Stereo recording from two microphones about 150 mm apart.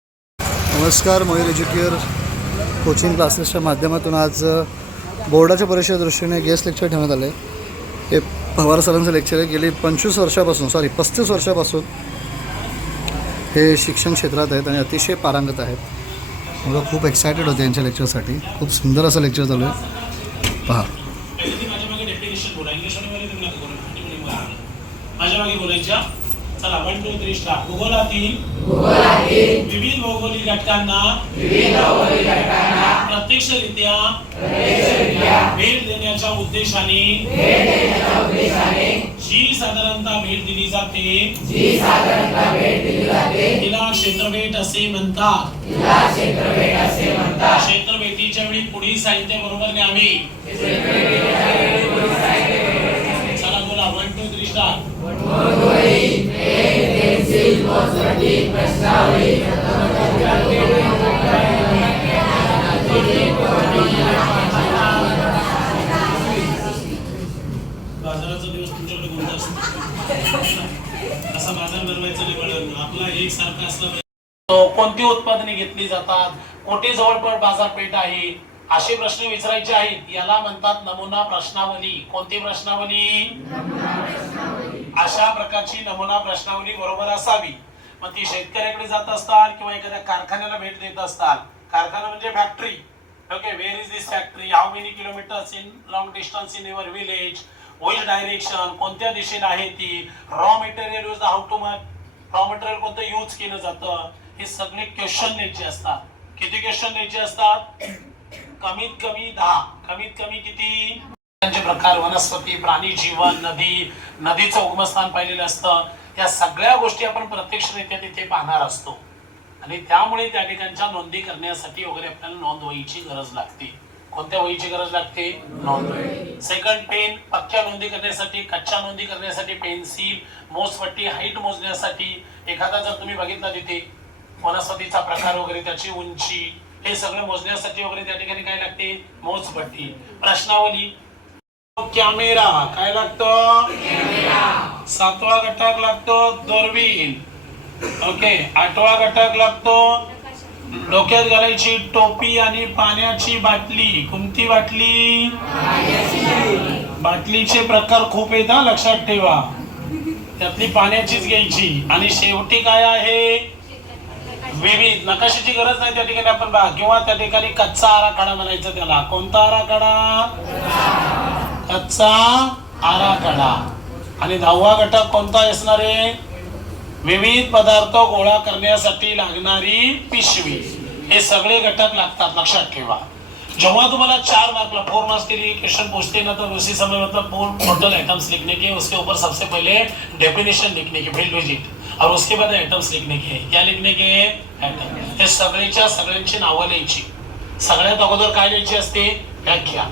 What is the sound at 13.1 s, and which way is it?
Speech, 15° right (ahead or behind).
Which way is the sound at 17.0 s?
5° right (ahead or behind).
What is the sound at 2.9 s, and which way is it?
Speech, 20° right (ahead or behind).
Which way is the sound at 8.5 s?
15° right (ahead or behind).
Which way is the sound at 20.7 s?
5° right (ahead or behind).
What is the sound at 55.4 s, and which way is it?
Choir, centre (ahead or behind).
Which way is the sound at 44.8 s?
Centre (ahead or behind).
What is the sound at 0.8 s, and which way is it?
Speech, 5° left (ahead or behind).